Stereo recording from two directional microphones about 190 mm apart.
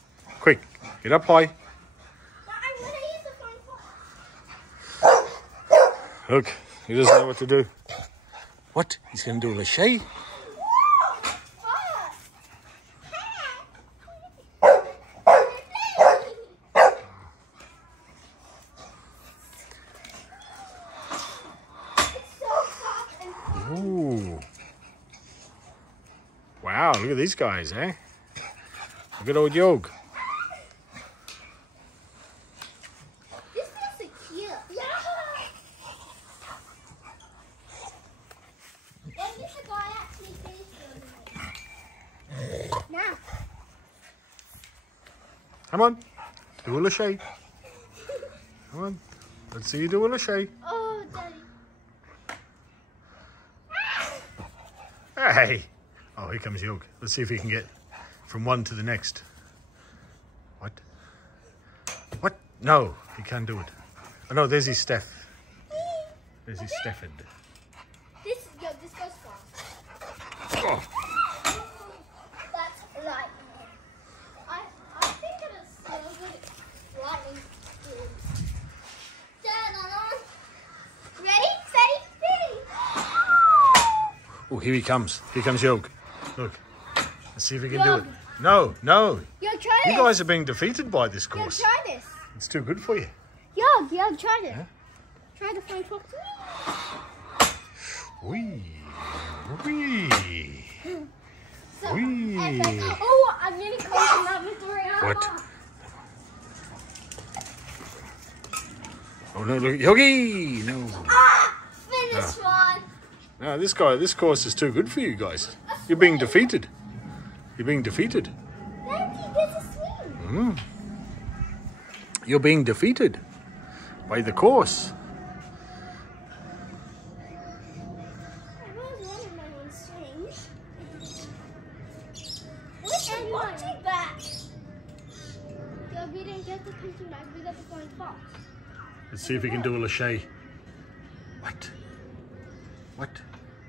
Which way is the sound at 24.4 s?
55° right (ahead or behind).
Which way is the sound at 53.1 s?
15° right (ahead or behind).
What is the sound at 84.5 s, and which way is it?
Speech, 5° right (ahead or behind).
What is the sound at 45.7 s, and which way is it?
Speech, 15° right (ahead or behind).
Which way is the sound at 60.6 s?
5° right (ahead or behind).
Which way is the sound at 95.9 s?
30° right (ahead or behind).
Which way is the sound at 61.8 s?
5° right (ahead or behind).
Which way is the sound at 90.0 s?
5° right (ahead or behind).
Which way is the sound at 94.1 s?
35° right (ahead or behind).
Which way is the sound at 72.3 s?
10° right (ahead or behind).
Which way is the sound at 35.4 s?
40° right (ahead or behind).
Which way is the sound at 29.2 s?
5° right (ahead or behind).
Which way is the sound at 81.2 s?
40° right (ahead or behind).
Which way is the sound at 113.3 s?
5° right (ahead or behind).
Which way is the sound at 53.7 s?
5° right (ahead or behind).